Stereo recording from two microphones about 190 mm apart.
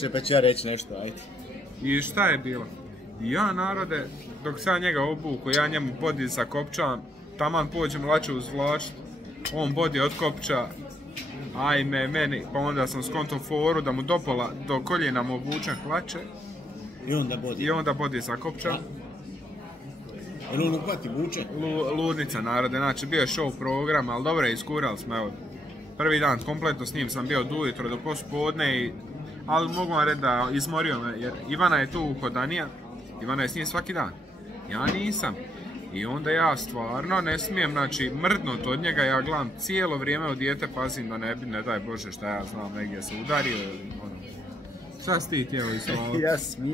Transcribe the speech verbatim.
Pa ću ja reći nešto, ajde. I šta je bilo? Ja, narode, dok sam njega obuku, ja njemu bodi zakopčam, taman pođem lače uzvlačit, on bodi otkopča, ajme meni, pa onda sam skonto foru da mu do pola, do koljena mu obučem hlače. I onda bodi? I onda bodi zakopča. Jel on upati buče? Ludnica, narode, znači bio je show program, ali dobro je, iskurali smo, evo. Prvi dan kompletno s njim sam bio do ujutro, do pospodne i... Ali mogu vam reći da izmorio me, jer Ivana je tu uhodanija, Ivana je s njim svaki dan, ja nisam. I onda ja stvarno ne smijem, znači, mrdnut od njega, ja gledam cijelo vrijeme od dijete, pazim da ne bi, ne daj Bože šta ja znam, negdje se udario ili ono. Šta si ti htjelo i slavo? Ja smijem.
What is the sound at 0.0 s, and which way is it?
Speech, 30° left (ahead or behind).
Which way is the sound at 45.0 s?
20° right (ahead or behind).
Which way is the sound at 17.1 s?
45° left (ahead or behind).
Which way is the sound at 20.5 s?
55° left (ahead or behind).